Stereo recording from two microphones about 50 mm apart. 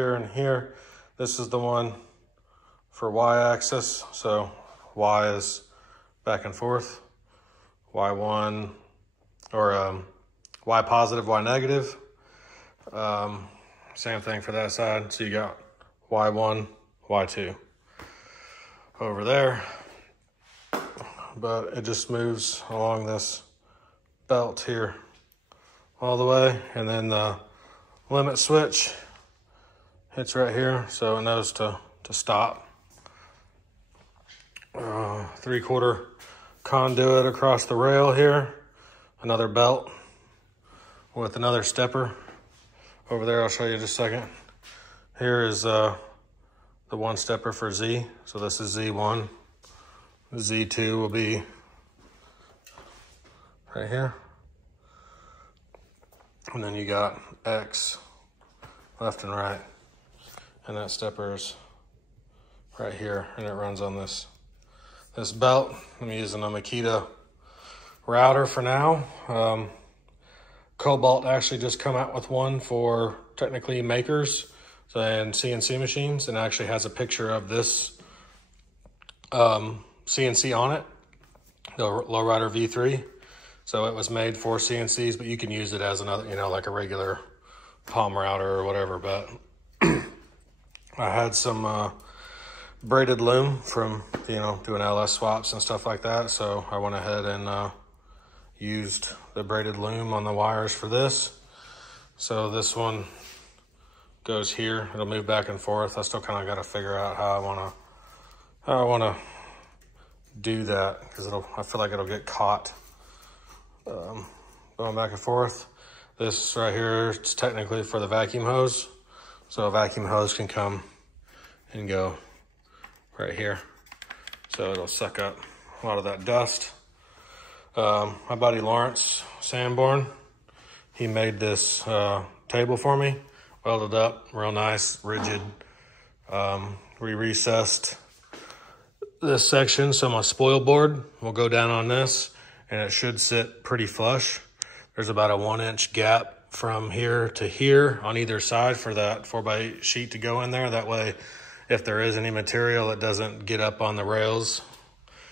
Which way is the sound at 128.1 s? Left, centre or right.
Right.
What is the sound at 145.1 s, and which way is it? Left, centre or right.
Speech, right.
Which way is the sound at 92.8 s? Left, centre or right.
Right.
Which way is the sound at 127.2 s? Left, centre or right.
Right.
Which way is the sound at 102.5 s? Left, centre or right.
Right.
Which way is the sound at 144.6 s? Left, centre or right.
Right.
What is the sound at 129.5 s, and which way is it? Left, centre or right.
Speech, centre.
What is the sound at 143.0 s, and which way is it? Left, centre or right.
Speech, right.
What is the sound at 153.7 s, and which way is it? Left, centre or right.
Speech, right.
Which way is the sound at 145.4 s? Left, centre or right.
Right.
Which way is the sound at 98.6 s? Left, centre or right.
Right.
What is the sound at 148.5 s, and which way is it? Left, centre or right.
Speech, right.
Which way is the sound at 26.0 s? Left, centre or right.
Right.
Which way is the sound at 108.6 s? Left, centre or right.
Right.